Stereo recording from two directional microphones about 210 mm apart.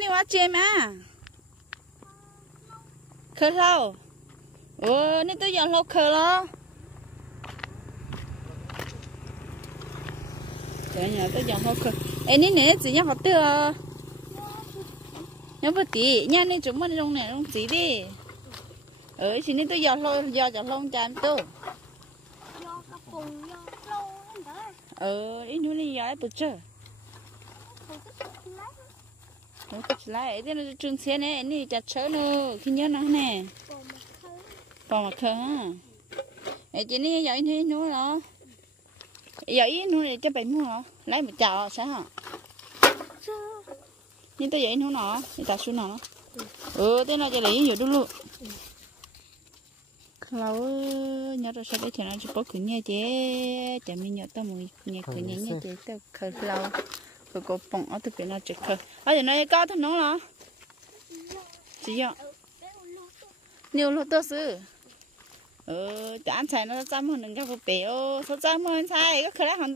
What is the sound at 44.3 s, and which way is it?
A woman's voice, 30° right (ahead or behind).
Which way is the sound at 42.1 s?
10° left (ahead or behind).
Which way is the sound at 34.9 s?
35° right (ahead or behind).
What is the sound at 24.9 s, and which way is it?
A woman's voice, 20° right (ahead or behind).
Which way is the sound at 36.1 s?
55° left (ahead or behind).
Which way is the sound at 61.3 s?
45° right (ahead or behind).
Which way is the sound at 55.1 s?
20° right (ahead or behind).